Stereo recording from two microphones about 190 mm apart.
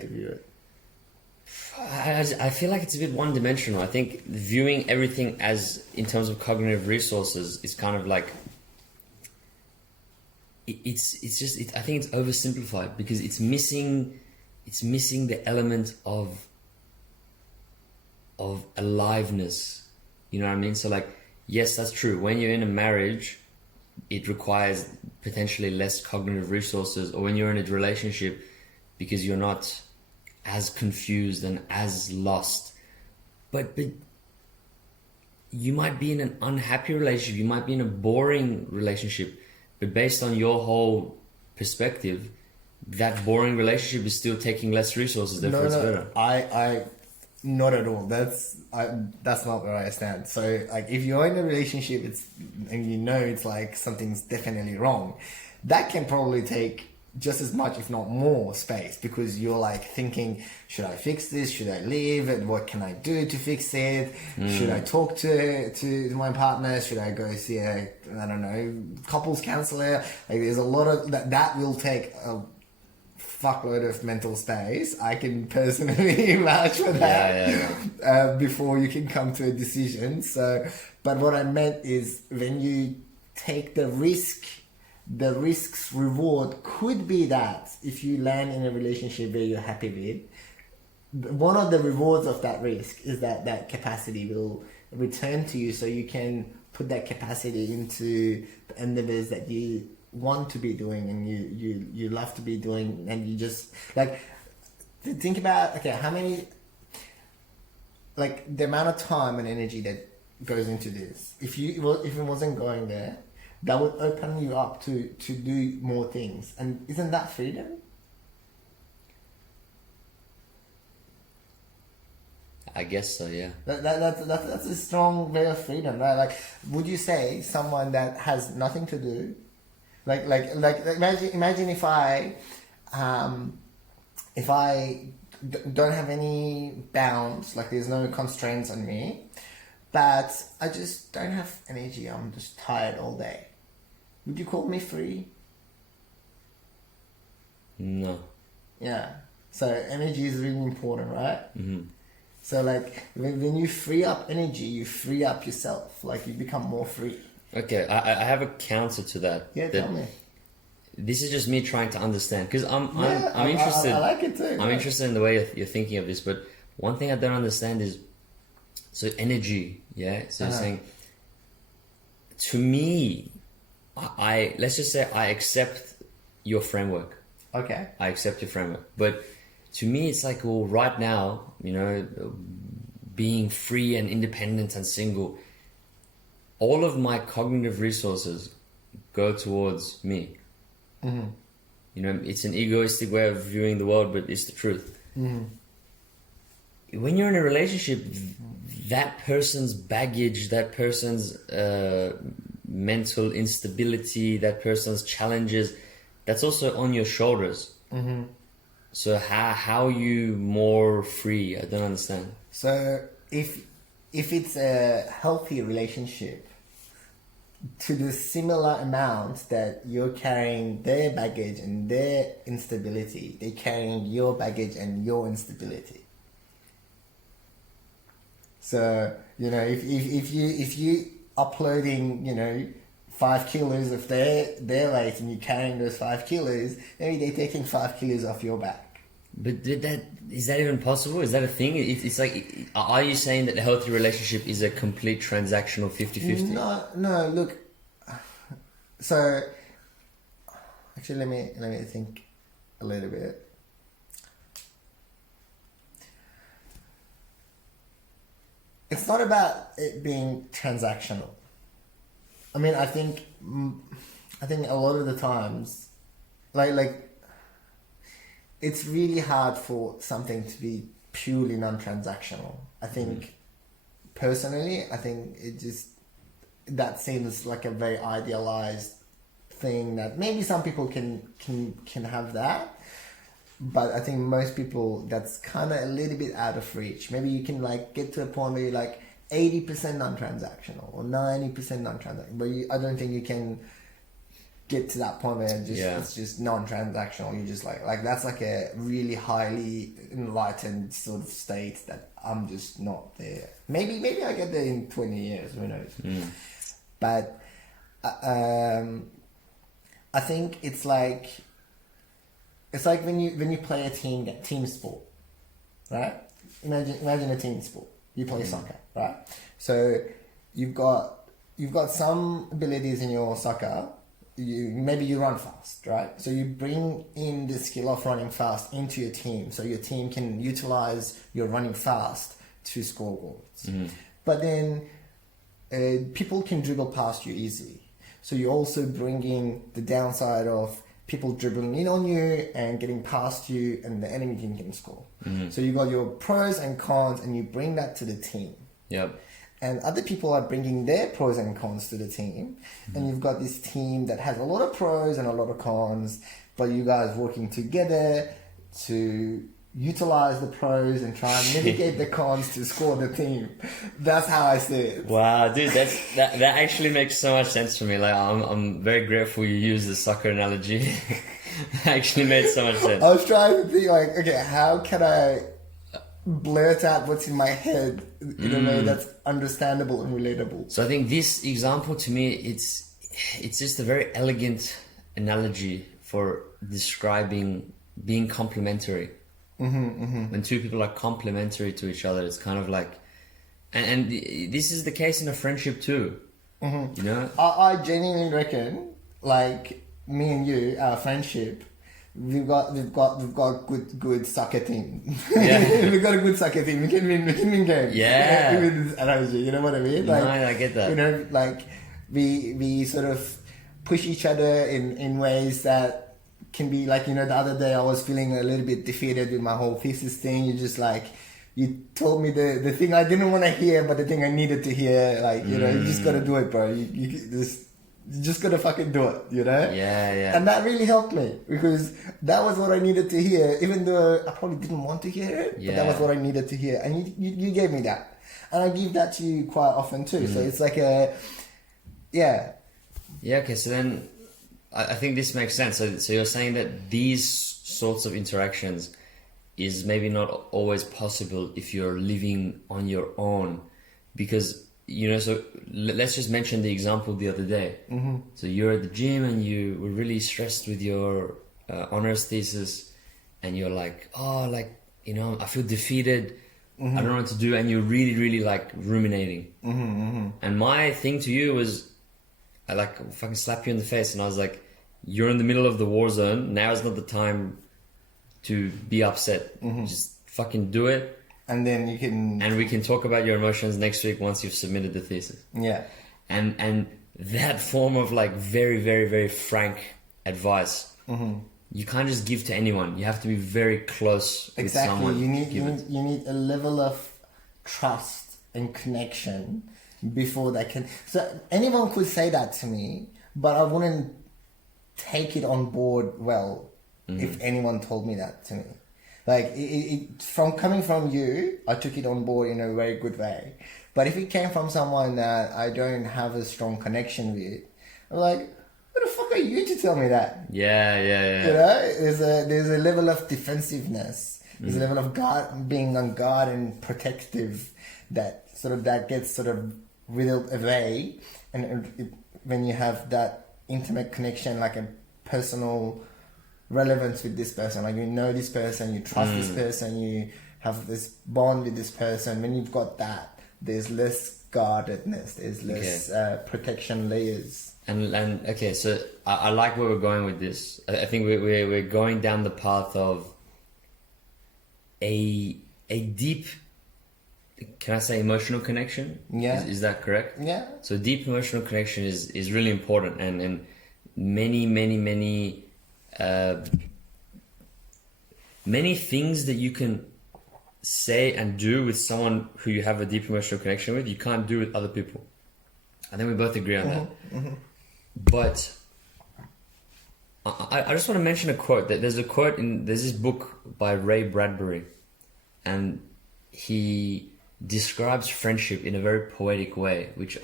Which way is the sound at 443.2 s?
50° left (ahead or behind).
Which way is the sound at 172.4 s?
45° left (ahead or behind).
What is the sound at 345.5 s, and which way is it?
Speech, 50° left (ahead or behind).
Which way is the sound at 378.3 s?
50° left (ahead or behind).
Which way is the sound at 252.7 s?
50° left (ahead or behind).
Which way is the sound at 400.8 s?
50° left (ahead or behind).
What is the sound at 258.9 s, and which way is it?
Speech, 50° left (ahead or behind).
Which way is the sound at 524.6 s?
50° left (ahead or behind).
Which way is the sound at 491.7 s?
50° left (ahead or behind).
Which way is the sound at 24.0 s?
45° left (ahead or behind).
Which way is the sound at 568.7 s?
50° left (ahead or behind).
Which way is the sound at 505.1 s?
45° left (ahead or behind).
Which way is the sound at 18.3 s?
45° left (ahead or behind).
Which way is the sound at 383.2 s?
50° left (ahead or behind).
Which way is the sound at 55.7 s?
50° left (ahead or behind).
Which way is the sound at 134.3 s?
45° left (ahead or behind).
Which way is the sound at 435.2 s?
50° left (ahead or behind).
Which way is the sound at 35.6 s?
45° left (ahead or behind).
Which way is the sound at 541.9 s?
50° left (ahead or behind).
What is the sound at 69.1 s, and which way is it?
Speech, 50° left (ahead or behind).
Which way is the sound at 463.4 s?
50° left (ahead or behind).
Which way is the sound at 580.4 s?
50° left (ahead or behind).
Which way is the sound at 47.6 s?
50° left (ahead or behind).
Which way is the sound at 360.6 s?
55° left (ahead or behind).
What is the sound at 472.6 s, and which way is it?
Speech, 55° left (ahead or behind).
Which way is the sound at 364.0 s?
50° left (ahead or behind).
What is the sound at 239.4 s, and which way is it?
Speech, 50° left (ahead or behind).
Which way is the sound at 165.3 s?
50° left (ahead or behind).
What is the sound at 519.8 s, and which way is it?
Speech, 50° left (ahead or behind).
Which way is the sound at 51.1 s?
50° left (ahead or behind).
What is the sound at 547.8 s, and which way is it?
Speech, 50° left (ahead or behind).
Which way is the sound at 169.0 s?
50° left (ahead or behind).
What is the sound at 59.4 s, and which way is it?
Speech, 50° left (ahead or behind).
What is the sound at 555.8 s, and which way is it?
Speech, 50° left (ahead or behind).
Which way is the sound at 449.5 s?
50° left (ahead or behind).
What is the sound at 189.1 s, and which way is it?
Speech, 50° left (ahead or behind).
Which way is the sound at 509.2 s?
50° left (ahead or behind).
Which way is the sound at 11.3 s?
50° left (ahead or behind).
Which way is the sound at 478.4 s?
50° left (ahead or behind).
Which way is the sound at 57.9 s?
50° left (ahead or behind).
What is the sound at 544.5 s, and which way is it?
Speech, 45° left (ahead or behind).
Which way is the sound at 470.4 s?
50° left (ahead or behind).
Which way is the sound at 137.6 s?
45° left (ahead or behind).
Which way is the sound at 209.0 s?
50° left (ahead or behind).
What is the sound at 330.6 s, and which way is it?
Speech, 50° left (ahead or behind).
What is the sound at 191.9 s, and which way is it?
Speech, 50° left (ahead or behind).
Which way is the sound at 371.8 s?
50° left (ahead or behind).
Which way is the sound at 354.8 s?
45° left (ahead or behind).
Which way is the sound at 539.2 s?
45° left (ahead or behind).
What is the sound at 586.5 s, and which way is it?
Speech, 50° left (ahead or behind).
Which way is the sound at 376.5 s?
45° left (ahead or behind).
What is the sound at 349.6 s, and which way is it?
Speech, 45° left (ahead or behind).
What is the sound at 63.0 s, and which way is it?
Speech, 50° left (ahead or behind).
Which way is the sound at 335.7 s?
50° left (ahead or behind).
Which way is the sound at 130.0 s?
45° left (ahead or behind).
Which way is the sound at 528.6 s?
50° left (ahead or behind).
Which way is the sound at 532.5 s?
50° left (ahead or behind).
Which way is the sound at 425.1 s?
50° left (ahead or behind).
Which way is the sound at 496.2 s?
45° left (ahead or behind).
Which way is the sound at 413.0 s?
55° left (ahead or behind).